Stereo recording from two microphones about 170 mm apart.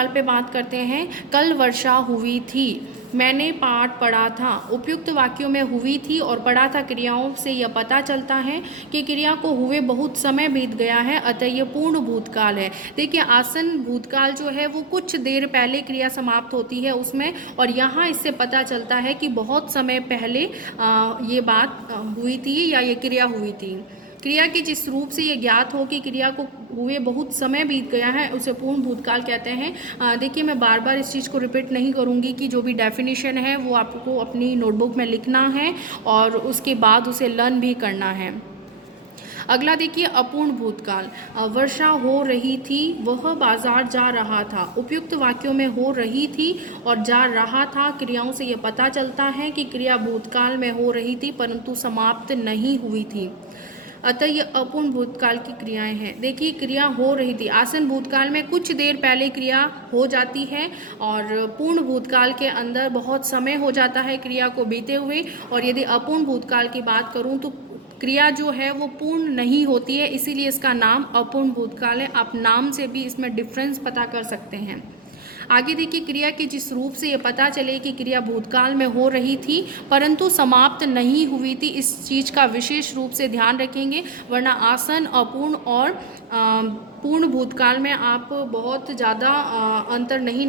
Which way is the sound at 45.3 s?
50° right (ahead or behind).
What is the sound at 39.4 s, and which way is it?
A woman's voice, 55° right (ahead or behind).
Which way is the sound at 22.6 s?
60° right (ahead or behind).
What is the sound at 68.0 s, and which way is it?
A woman's voice, 60° right (ahead or behind).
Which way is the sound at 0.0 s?
50° right (ahead or behind).